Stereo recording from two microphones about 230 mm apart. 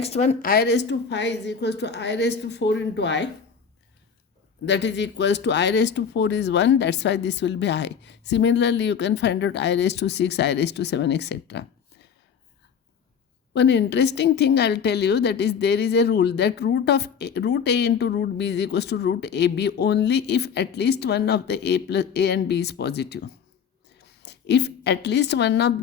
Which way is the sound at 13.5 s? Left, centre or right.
Left.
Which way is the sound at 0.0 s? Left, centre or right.
Left.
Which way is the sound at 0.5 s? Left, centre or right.
Left.